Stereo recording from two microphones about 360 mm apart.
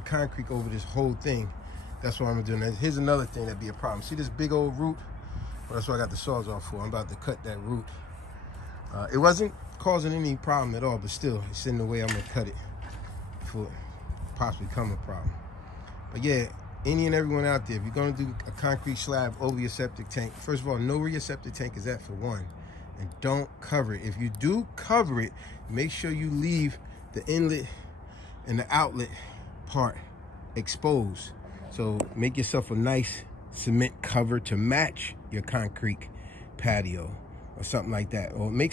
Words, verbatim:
concrete over this whole thing. That's what I'm doing. Here's another thing that'd be a problem. See this big old root? Well, that's what I got the Sawzall for. I'm about to cut that root. Uh, it wasn't causing any problem at all, but still, it's in the way. I'm gonna cut it before it possibly become a problem. But yeah, any and everyone out there, if you're gonna do a concrete slab over your septic tank, first of all, know where your septic tank is at for one, and don't cover it. If you do cover it, make sure you leave the inlet and the outlet part exposed. So make yourself a nice cement cover to match your concrete patio or something like that, or make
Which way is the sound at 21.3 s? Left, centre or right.
Left.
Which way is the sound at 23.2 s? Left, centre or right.
Centre.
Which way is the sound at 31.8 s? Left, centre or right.
Centre.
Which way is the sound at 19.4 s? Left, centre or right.
Centre.